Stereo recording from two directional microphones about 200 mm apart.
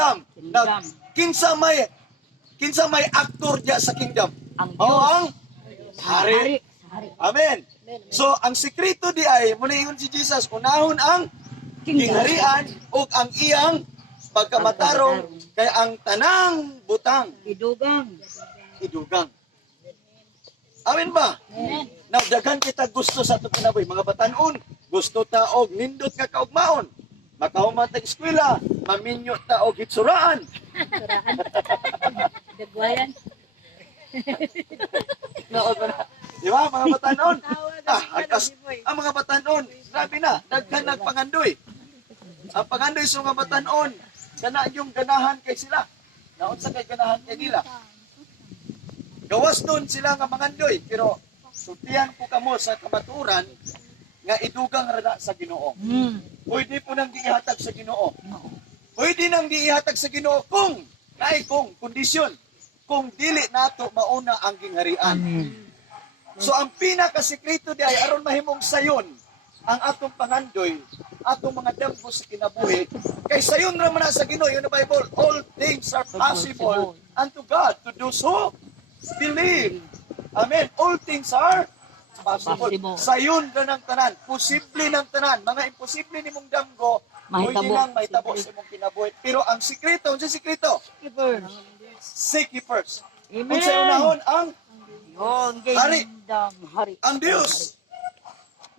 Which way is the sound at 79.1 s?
15° right (ahead or behind).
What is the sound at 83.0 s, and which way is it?
A man's voice, 15° right (ahead or behind).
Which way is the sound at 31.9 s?
15° right (ahead or behind).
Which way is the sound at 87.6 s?
15° right (ahead or behind).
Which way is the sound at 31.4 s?
15° right (ahead or behind).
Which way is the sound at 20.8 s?
10° right (ahead or behind).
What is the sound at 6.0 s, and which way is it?
A man's voice, 15° right (ahead or behind).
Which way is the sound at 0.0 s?
10° right (ahead or behind).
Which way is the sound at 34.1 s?
15° right (ahead or behind).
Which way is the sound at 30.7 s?
40° left (ahead or behind).